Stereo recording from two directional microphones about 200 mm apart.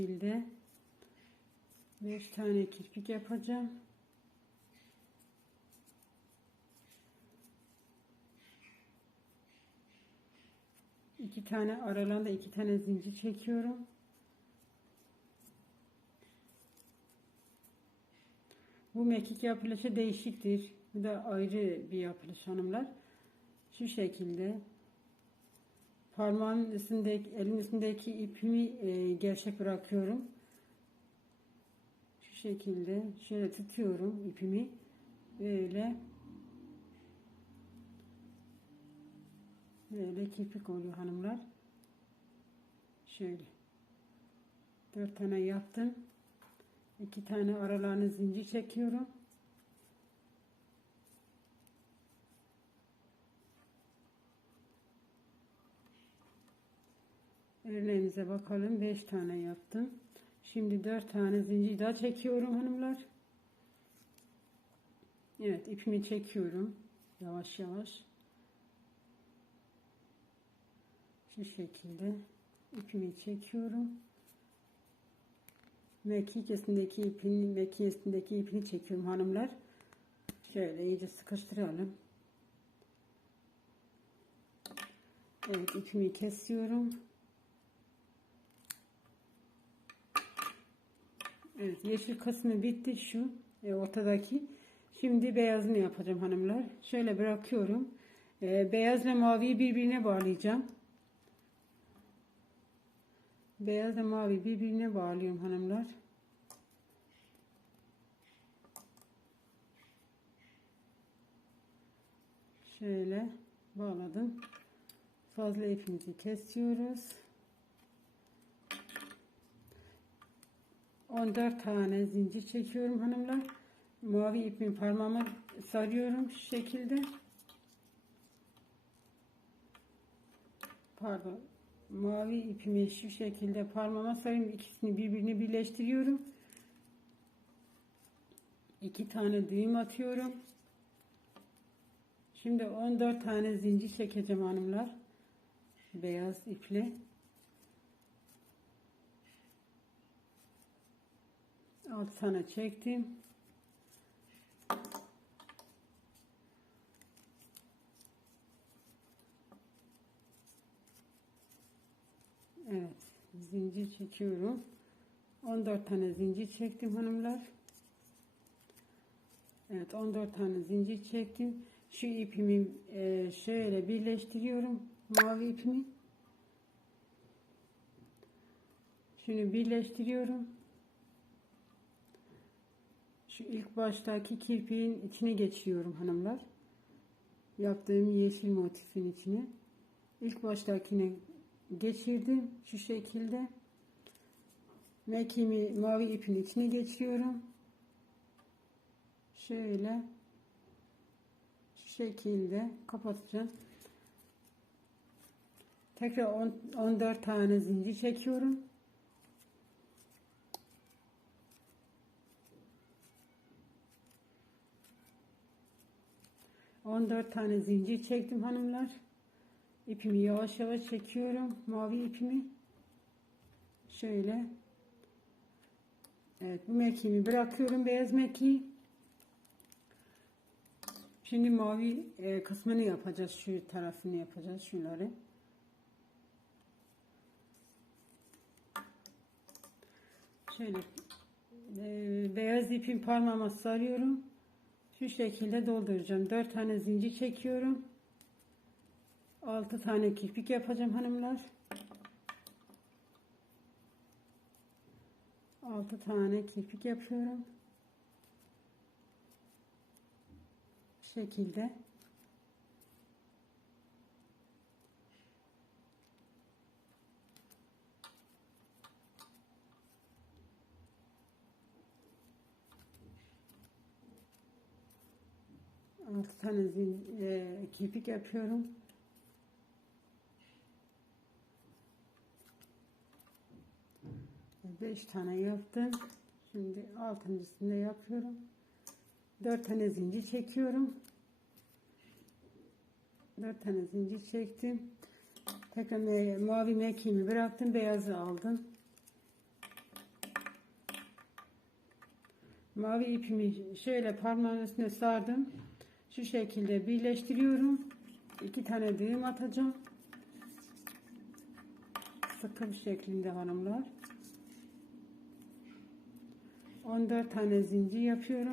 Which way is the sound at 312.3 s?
10° left (ahead or behind).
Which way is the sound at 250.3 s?
10° left (ahead or behind).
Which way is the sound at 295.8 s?
15° left (ahead or behind).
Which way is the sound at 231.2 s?
10° left (ahead or behind).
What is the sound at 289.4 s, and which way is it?
A woman's voice, 10° left (ahead or behind).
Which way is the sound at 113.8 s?
15° left (ahead or behind).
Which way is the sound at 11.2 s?
10° left (ahead or behind).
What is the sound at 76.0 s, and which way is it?
Speech, 10° left (ahead or behind).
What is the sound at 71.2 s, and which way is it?
Speech, 10° left (ahead or behind).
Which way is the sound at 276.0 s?
15° left (ahead or behind).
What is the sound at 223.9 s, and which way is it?
Speech, 10° left (ahead or behind).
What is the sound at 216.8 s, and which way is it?
Speech, 10° left (ahead or behind).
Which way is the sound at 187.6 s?
15° left (ahead or behind).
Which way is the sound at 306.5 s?
5° left (ahead or behind).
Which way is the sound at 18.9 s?
10° left (ahead or behind).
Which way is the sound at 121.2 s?
10° left (ahead or behind).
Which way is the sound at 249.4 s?
10° left (ahead or behind).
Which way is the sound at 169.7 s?
10° left (ahead or behind).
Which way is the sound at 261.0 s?
15° left (ahead or behind).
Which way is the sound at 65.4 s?
10° left (ahead or behind).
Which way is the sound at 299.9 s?
10° left (ahead or behind).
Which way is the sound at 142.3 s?
10° left (ahead or behind).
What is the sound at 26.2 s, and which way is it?
Speech, 10° left (ahead or behind).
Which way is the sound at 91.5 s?
10° left (ahead or behind).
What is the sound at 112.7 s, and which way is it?
Speech, 15° left (ahead or behind).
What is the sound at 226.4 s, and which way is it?
Speech, 15° left (ahead or behind).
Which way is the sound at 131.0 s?
10° left (ahead or behind).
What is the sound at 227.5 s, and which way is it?
Speech, 15° left (ahead or behind).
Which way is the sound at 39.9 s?
10° left (ahead or behind).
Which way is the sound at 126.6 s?
Centre (ahead or behind).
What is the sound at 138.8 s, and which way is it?
A woman's voice, 10° left (ahead or behind).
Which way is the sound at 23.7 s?
10° left (ahead or behind).